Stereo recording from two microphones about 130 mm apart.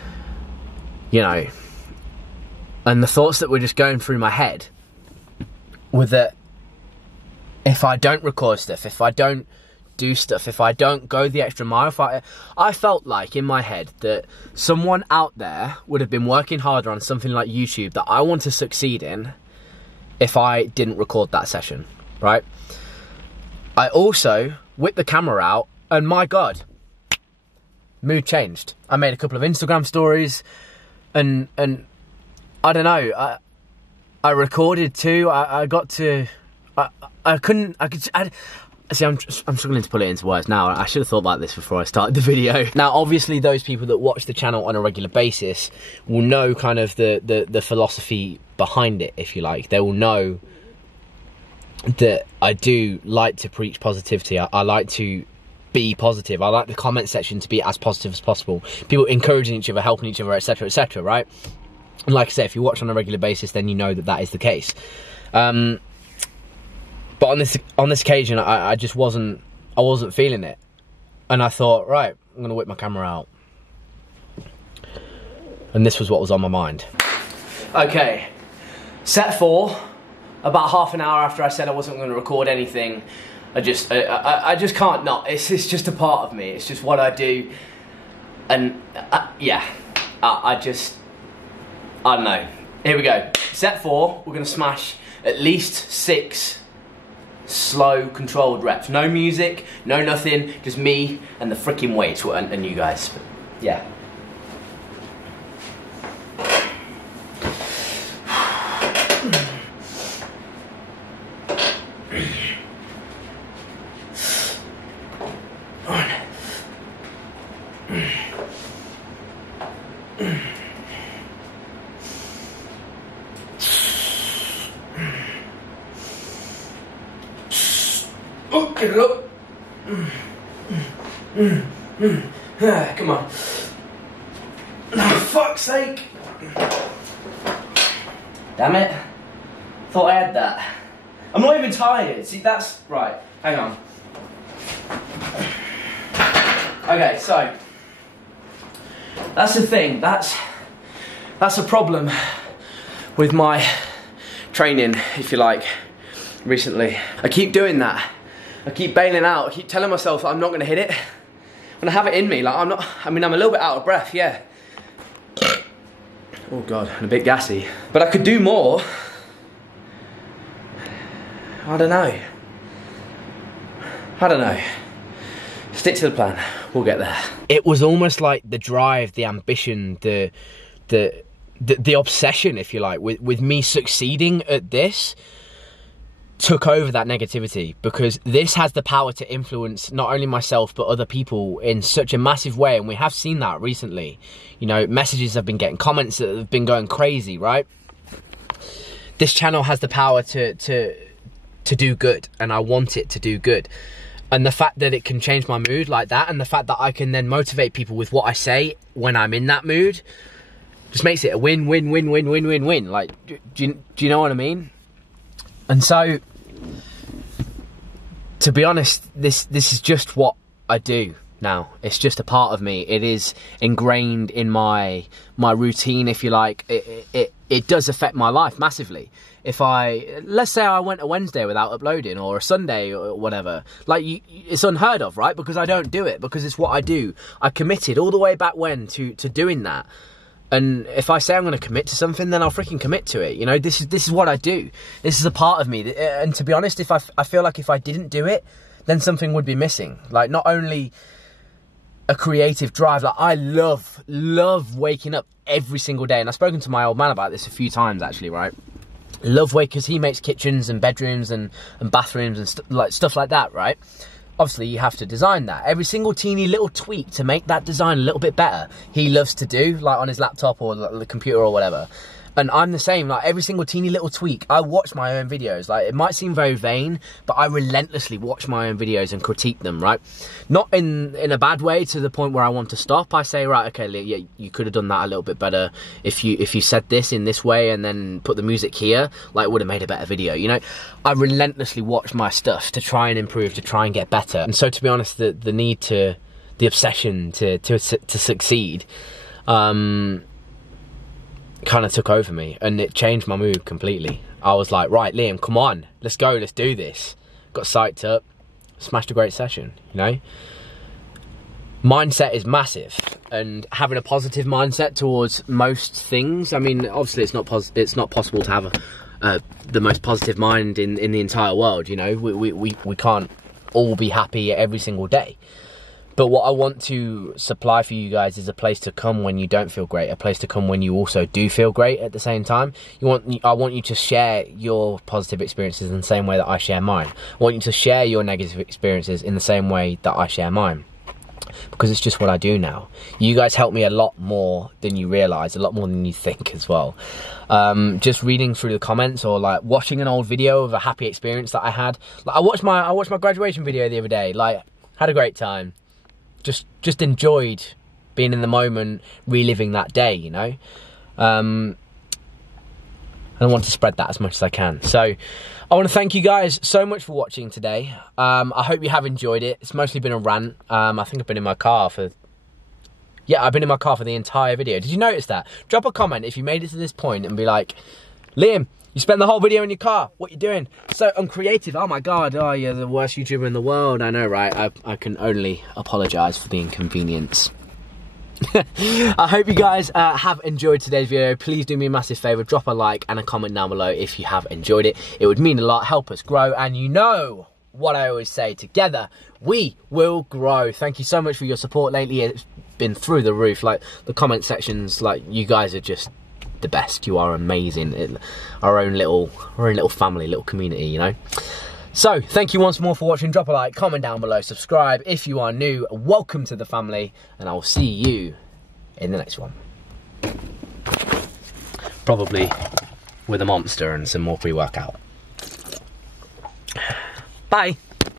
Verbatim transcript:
you know, and the thoughts that were just going through my head were that if I don't record stuff, if I don't do stuff, if I don't go the extra mile, if I, I felt like in my head that someone out there would have been working harder on something like YouTube that I want to succeed in if I didn't record that session, right? I also whipped the camera out and my God, mood changed. I made a couple of Instagram stories and and I don't know, I, I recorded too, I, I got to, I, I couldn't, I could, I, see, I'm, I'm struggling to put it into words now. I should have thought about this before I started the video. Now, obviously, those people that watch the channel on a regular basis will know kind of the, the, the philosophy behind it, if you like. They will know that I do like to preach positivity. I, I like to be positive. I like the comment section to be as positive as possible. People encouraging each other, helping each other, et cetera, et cetera, right? And like I said, if you watch on a regular basis, then you know that that is the case. Um... But on this on this occasion, I, I just wasn't I wasn't feeling it, and I thought, right, I'm gonna whip my camera out, and this was what was on my mind. Okay, set four. About half an hour after I said I wasn't going to record anything, I just I, I, I just can't not. It's it's just a part of me. It's just what I do, and I, yeah, I, I just I don't know. Here we go. Set four. We're gonna smash at least six slow, controlled reps. No music, no nothing, just me and the freaking weights and, and you guys. But yeah. Oh, get it up. Mm, mm, mm, mm. Come on. Oh, fuck's sake. Damn it. Thought I had that. I'm not even tired. See, that's... Right, hang on. Okay, so... That's the thing. That's... That's a problem with my training, if you like, recently. I keep doing that. I keep bailing out, I keep telling myself that I'm not going to hit it. When I have it in me, like I'm not, I mean I'm a little bit out of breath, yeah. Oh God, and a bit gassy. But I could do more. I don't know. I don't know. Stick to the plan, we'll get there. It was almost like the drive, the ambition, the, the, the, the obsession, if you like, with, with me succeeding at this, took over that negativity, because this has the power to influence not only myself but other people in such a massive way, and we have seen that recently. You know, messages have been getting, comments that have been going crazy, right? This channel has the power to to to do good, and I want it to do good. And the fact that it can change my mood like that, and the fact that I can then motivate people with what I say when I'm in that mood, just makes it a win, win, win, win, win, win, win. Like, do you, do you know what I mean? And so, to be honest, this this is just what I do now. It's just a part of me. It is ingrained in my my routine, if you like. It it it does affect my life massively. If I, let's say I went a Wednesday without uploading, or a Sunday or whatever, like, you, it's unheard of, right? Because I don't do it, because it's what I do. I committed all the way back when to to doing that. And if I say I'm going to commit to something, then I'll freaking commit to it. You know, this is this is what I do. This is a part of me. And to be honest, if I, I feel like if I didn't do it, then something would be missing. Like, not only a creative drive, like, I love, love waking up every single day. And I've spoken to my old man about this a few times, actually, right? Love wake, because he makes kitchens and bedrooms and, and bathrooms and st like stuff like that, right? Obviously, you have to design that. Every single teeny little tweak to make that design a little bit better, he loves to do, like on his laptop or the computer or whatever. And I'm the same, like every single teeny little tweak. I watch my own videos. Like, it might seem very vain, but I relentlessly watch my own videos and critique them, right? Not in in a bad way, to the point where I want to stop. I say, right, okay, yeah, you could have done that a little bit better. If you if you said this in this way and then put the music here, like, it would have made a better video, you know? I relentlessly watch my stuff to try and improve, to try and get better. And so, to be honest, the the need to, the obsession to to to succeed, um. kind of took over me, and it changed my mood completely. I was like, right, Liam, come on, let's go, let's do this. Got psyched up, smashed a great session, you know? Mindset is massive, and having a positive mindset towards most things. I mean, obviously it's not pos it's not possible to have a, uh, the most positive mind in, in the entire world, you know? We, we, we, we can't all be happy every single day. But what I want to supply for you guys is a place to come when you don't feel great, a place to come when you also do feel great at the same time. You want, I want you to share your positive experiences in the same way that I share mine. I want you to share your negative experiences in the same way that I share mine. Because it's just what I do now. You guys help me a lot more than you realise, a lot more than you think as well. Um, just reading through the comments, or like watching an old video of a happy experience that I had. Like, I watched my, I watched my graduation video the other day. Like, had a great time. Just, just enjoyed being in the moment, reliving that day, you know. Um, and I want to spread that as much as I can. So, I want to thank you guys so much for watching today. Um, I hope you have enjoyed it. It's mostly been a rant. Um, I think I've been in my car for... Yeah, I've been in my car for the entire video. Did you notice that? Drop a comment if you made it to this point and be like, Liam, you spent the whole video in your car. What you doing? So uncreative. Oh my God. Oh, you're the worst YouTuber in the world. I know, right? I, I can only apologise for the inconvenience. I hope you guys uh, have enjoyed today's video. Please do me a massive favour. Drop a like and a comment down below if you have enjoyed it. It would mean a lot. Help us grow. And you know what I always say. Together, we will grow. Thank you so much for your support lately. It's been through the roof. Like, the comment sections, like, you guys are just... the best. You are amazing. In our own little our own little family, little community, you know. So thank you once more for watching. Drop a like, comment down below, subscribe if you are new. Welcome to the family, and I will see you in the next one, probably with a monster and some more pre-workout. Bye.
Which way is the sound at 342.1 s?
15° left (ahead or behind).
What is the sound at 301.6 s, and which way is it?
Speech, 40° right (ahead or behind).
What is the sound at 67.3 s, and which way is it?
Speech, 10° left (ahead or behind).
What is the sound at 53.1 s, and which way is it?
Speech, 15° left (ahead or behind).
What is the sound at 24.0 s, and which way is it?
Speech, 15° left (ahead or behind).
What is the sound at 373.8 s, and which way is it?
Speech, 45° right (ahead or behind).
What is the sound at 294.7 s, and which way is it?
Speech, 40° right (ahead or behind).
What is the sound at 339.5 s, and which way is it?
Speech, 10° left (ahead or behind).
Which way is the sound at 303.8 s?
40° right (ahead or behind).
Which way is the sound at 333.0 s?
45° right (ahead or behind).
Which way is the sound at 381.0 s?
15° left (ahead or behind).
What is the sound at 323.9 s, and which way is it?
Speech, 35° right (ahead or behind).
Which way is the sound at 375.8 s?
10° left (ahead or behind).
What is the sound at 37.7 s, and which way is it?
Speech, 10° left (ahead or behind).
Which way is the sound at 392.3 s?
15° left (ahead or behind).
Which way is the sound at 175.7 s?
5° left (ahead or behind).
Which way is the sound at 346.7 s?
10° left (ahead or behind).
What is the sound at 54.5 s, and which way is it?
Speech, 50° right (ahead or behind).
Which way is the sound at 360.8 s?
10° left (ahead or behind).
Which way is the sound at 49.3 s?
45° right (ahead or behind).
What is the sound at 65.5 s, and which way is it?
Speech, 10° left (ahead or behind).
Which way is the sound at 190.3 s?
10° left (ahead or behind).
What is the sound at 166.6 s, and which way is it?
A man's voice, 5° right (ahead or behind).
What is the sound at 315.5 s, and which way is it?
Speech, 10° left (ahead or behind).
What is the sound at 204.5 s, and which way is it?
Speech, 10° left (ahead or behind).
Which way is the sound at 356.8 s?
40° right (ahead or behind).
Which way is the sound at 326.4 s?
40° right (ahead or behind).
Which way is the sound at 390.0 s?
45° right (ahead or behind).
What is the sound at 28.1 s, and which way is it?
Speech, 15° left (ahead or behind).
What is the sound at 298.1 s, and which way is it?
Speech, 40° right (ahead or behind).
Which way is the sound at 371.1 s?
10° right (ahead or behind).